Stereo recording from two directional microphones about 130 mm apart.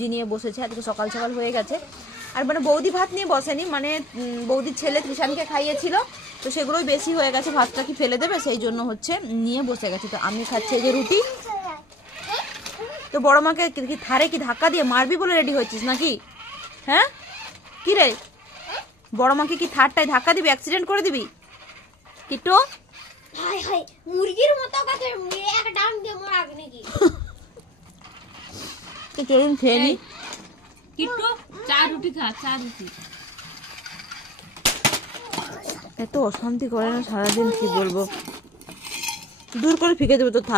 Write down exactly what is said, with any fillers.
নিয়ে বসেছে, আজকে সকাল সকাল হয়ে গেছে। আর মানে বৌদি ভাত নিয়ে বসেনি, মানে বৌদির ছেলে ত্রিশানকে খাইয়েছিল, তো সেগুলোই বেশি হয়ে গেছে, ভাতটা কি ফেলে দেবে, সেই জন্য হচ্ছে নিয়ে বসে গেছে। তো আমি খাচ্ছি এই যে রুটি। তো বড় মাকে কি থারে কি ধাক্কা দিয়ে মারবি বলে রেডি হয়েছিস নাকি? হ্যাঁ কি রে, বড় মাকে কি থারটায় ধাক্কা দিবি, অ্যাক্সিডেন্ট করে দিবি? কিট্টু হাই হাই মুরগির মতো কথা এক ডান দিয়ে মোরাগ নাকি? তো চলুন খেয়ে নি। কিট্টু চা রুটি খা, চা রুটি। এত অশান্তি করে না সারাদিন, কি বলবো, দূর করে ফিকে দেবো তো।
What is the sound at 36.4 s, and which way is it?
Speech, 20° left (ahead or behind).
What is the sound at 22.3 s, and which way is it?
Speech, 15° left (ahead or behind).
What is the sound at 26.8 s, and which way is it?
Speech, 35° left (ahead or behind).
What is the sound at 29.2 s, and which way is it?
Speech, 35° left (ahead or behind).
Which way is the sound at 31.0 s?
90° left.